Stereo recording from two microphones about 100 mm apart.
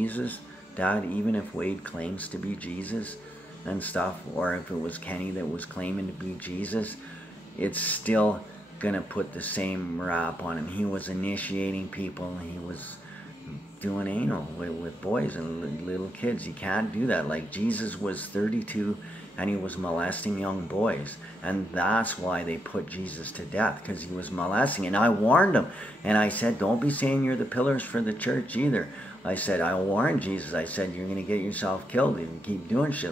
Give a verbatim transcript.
Jesus, Dad, even if Wade claims to be Jesus and stuff, or if it was Kenny that was claiming to be Jesus, it's still gonna put the same rap on him. He was initiating people, and he was doing anal with, with boys and little kids. You can't do that. Like, Jesus was thirty-two and he was molesting young boys, and that's why they put Jesus to death, because he was molesting. And I warned him, and I said, don't be saying you're the pillars for the church either. I said, I warned Jesus. I said, you're going to get yourself killed if you keep doing shit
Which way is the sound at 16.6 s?
15° left (ahead or behind).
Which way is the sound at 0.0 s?
20° left (ahead or behind).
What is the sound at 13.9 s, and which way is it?
Speech, 15° left (ahead or behind).